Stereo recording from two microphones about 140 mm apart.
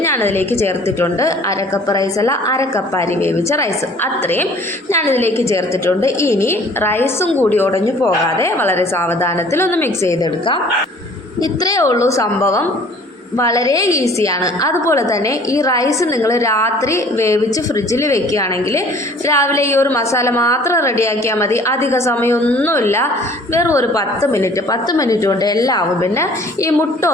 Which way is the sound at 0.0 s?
15° left (ahead or behind).